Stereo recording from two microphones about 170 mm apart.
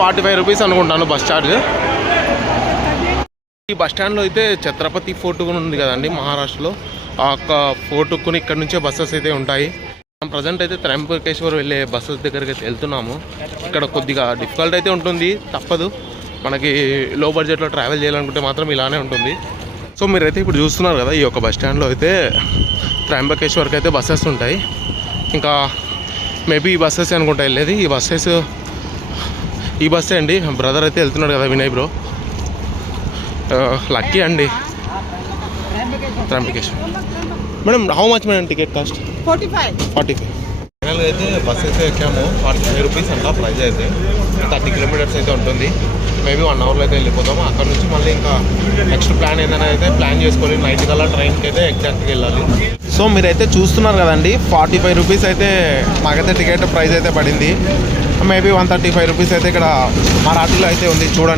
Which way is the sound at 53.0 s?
Centre (ahead or behind).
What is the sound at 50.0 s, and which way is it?
Speech, centre (ahead or behind).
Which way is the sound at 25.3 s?
10° left (ahead or behind).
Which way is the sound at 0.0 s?
10° left (ahead or behind).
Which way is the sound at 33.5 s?
5° left (ahead or behind).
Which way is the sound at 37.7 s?
45° left (ahead or behind).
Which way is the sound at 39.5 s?
80° left.